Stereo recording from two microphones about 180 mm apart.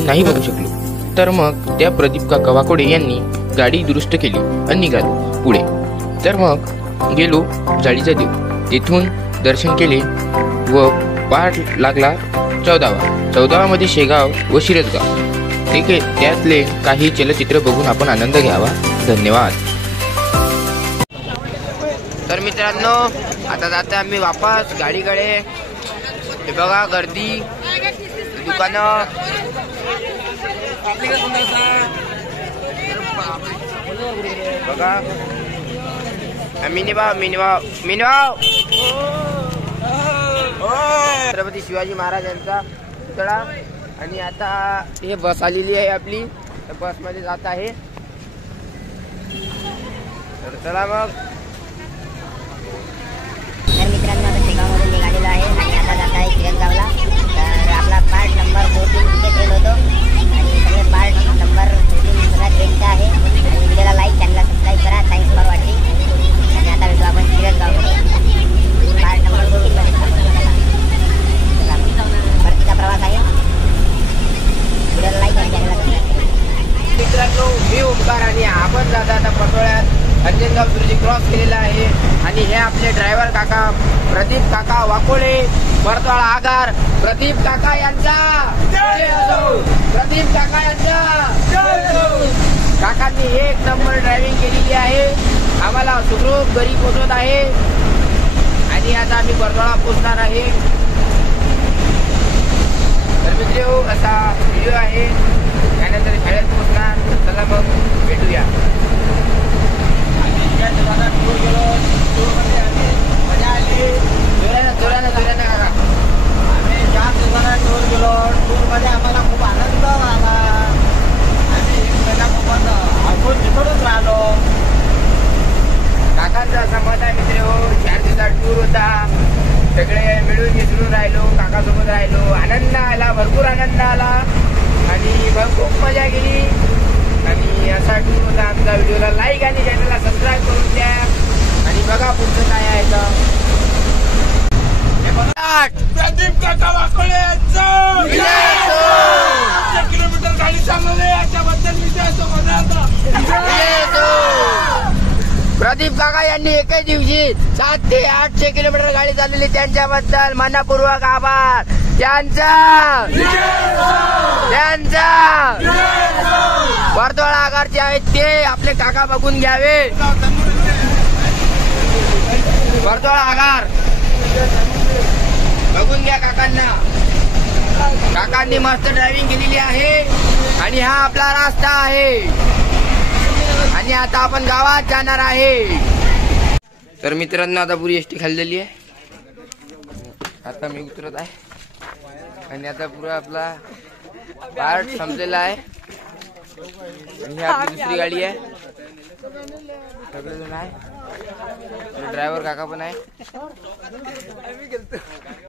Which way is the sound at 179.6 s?
50° left (ahead or behind).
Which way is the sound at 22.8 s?
5° right (ahead or behind).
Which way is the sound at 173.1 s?
5° left (ahead or behind).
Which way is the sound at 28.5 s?
Centre (ahead or behind).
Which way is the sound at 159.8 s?
15° left (ahead or behind).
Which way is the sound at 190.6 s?
Centre (ahead or behind).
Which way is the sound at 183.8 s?
20° right (ahead or behind).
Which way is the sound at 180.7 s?
10° right (ahead or behind).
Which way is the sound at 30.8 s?
65° right (ahead or behind).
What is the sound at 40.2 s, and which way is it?
Vehicle, 20° left (ahead or behind).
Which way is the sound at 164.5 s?
5° left (ahead or behind).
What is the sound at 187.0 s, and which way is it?
A man's voice, centre (ahead or behind).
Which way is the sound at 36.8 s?
Centre (ahead or behind).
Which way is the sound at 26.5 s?
5° left (ahead or behind).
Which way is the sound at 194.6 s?
10° left (ahead or behind).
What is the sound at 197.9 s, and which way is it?
A man's voice, 5° right (ahead or behind).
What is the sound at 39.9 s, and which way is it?
Vehicle, 35° left (ahead or behind).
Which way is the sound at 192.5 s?
5° left (ahead or behind).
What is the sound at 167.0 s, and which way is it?
Speech, 5° left (ahead or behind).